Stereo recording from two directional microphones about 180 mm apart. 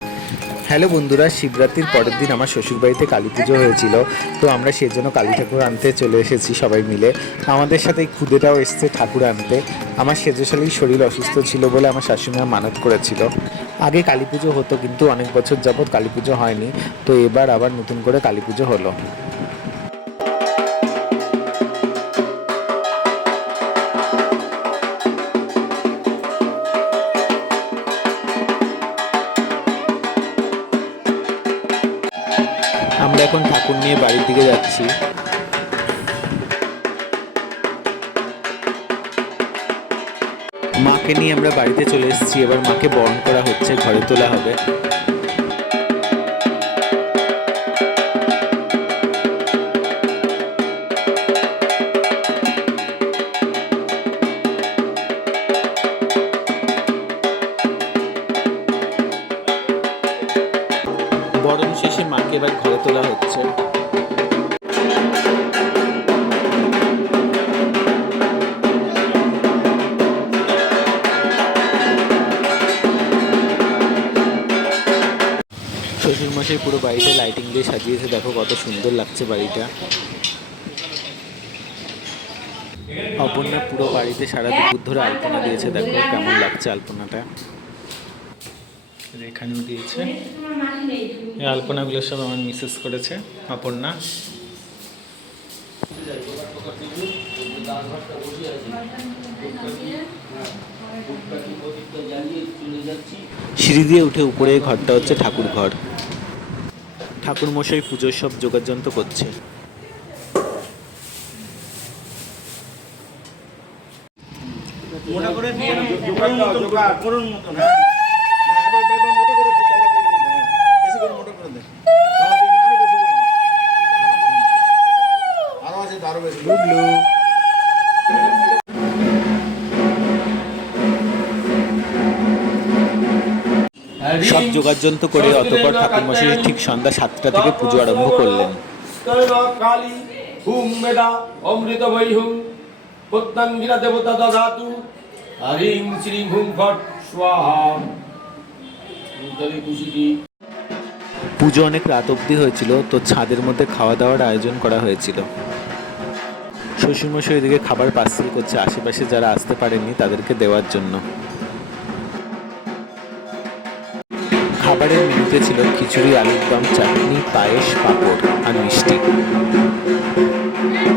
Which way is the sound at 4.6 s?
45° left (ahead or behind).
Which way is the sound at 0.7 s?
55° left (ahead or behind).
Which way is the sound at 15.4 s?
45° left (ahead or behind).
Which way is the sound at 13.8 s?
55° left (ahead or behind).